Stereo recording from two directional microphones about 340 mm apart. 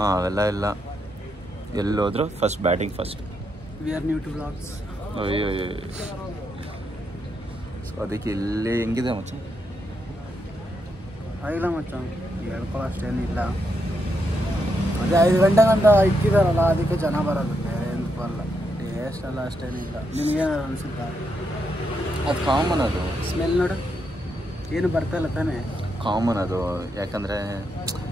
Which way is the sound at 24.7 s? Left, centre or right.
Centre.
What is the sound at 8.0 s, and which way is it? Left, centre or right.
Speech, centre.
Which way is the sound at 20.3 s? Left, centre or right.
Centre.